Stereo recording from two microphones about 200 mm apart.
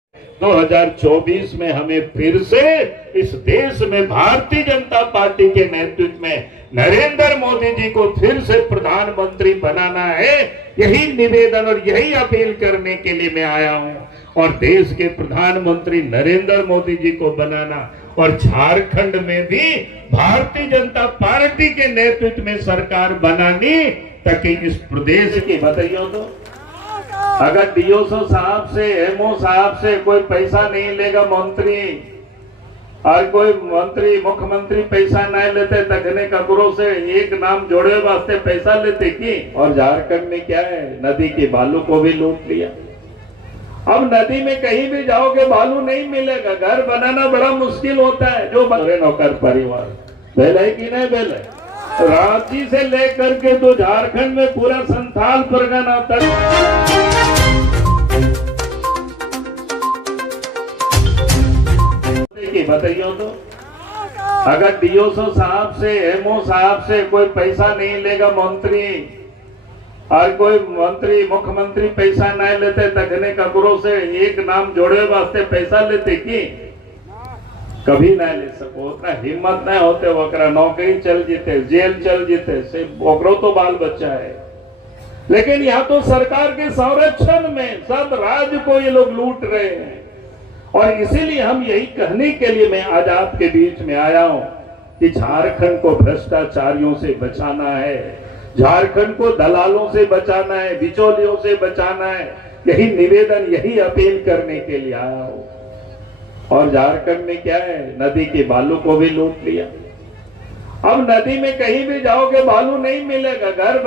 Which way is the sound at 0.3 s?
55° right (ahead or behind).